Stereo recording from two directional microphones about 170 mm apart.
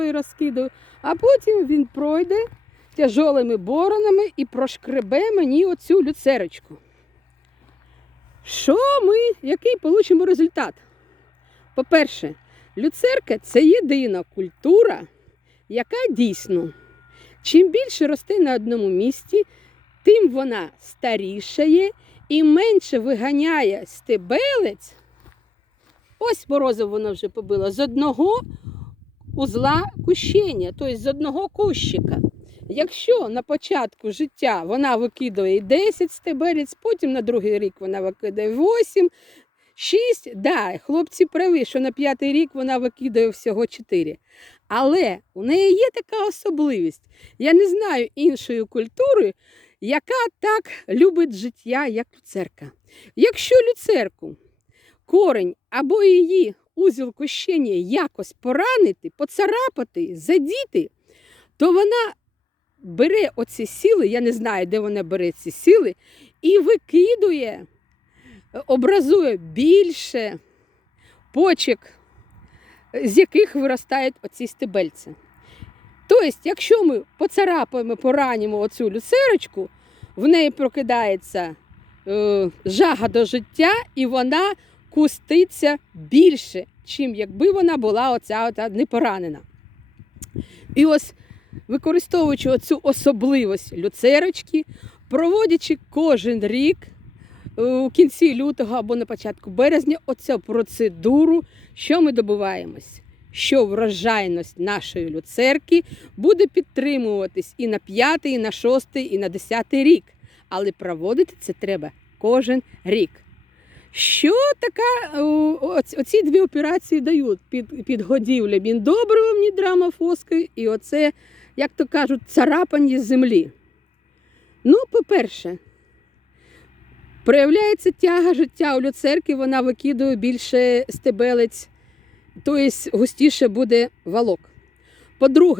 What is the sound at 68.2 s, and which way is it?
A woman's voice, centre (ahead or behind).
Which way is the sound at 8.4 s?
10° left (ahead or behind).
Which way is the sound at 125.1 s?
5° left (ahead or behind).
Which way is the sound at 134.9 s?
Centre (ahead or behind).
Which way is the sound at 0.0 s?
10° left (ahead or behind).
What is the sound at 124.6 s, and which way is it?
Speech, 15° left (ahead or behind).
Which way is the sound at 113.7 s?
10° right (ahead or behind).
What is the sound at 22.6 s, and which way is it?
Speech, 5° left (ahead or behind).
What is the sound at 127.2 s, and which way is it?
Speech, 5° left (ahead or behind).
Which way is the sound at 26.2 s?
Centre (ahead or behind).